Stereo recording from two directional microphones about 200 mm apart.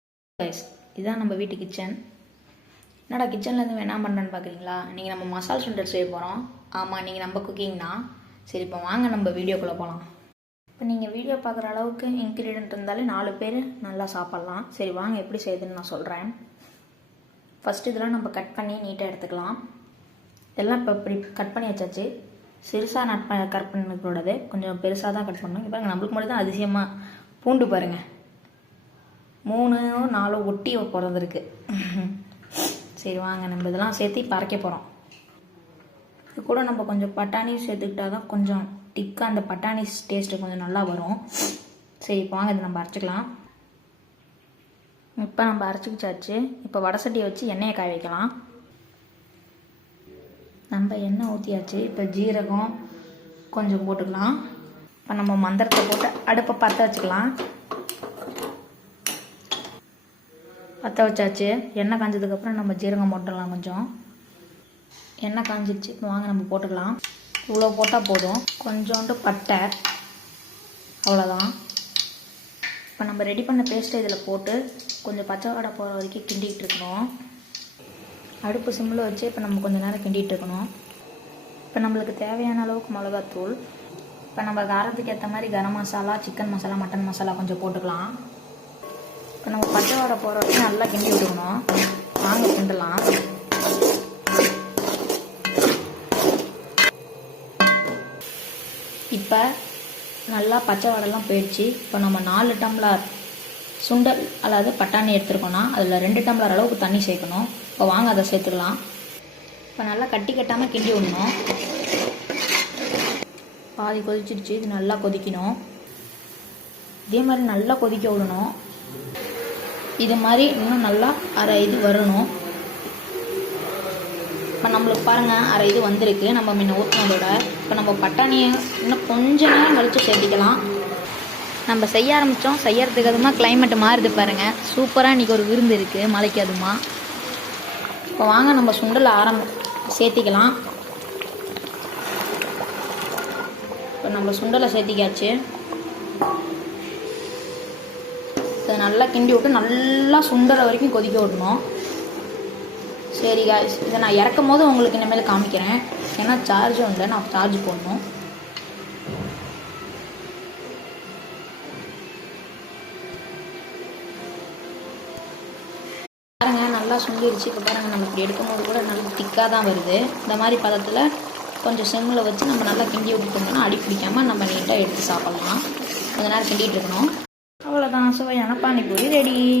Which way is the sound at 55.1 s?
5° left (ahead or behind).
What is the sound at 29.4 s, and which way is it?
A woman's voice, 10° left (ahead or behind).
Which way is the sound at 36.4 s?
20° left (ahead or behind).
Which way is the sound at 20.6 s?
15° left (ahead or behind).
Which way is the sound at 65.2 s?
25° left (ahead or behind).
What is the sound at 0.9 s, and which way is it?
A woman's voice, 5° right (ahead or behind).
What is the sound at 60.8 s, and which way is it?
A woman's voice, 5° left (ahead or behind).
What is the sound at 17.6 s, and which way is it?
A woman's voice, 15° left (ahead or behind).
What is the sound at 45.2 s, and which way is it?
A woman's voice, 15° left (ahead or behind).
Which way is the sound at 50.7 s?
20° left (ahead or behind).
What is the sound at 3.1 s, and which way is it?
A woman's voice, centre (ahead or behind).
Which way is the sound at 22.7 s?
10° left (ahead or behind).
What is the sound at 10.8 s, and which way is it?
A woman's voice, 15° left (ahead or behind).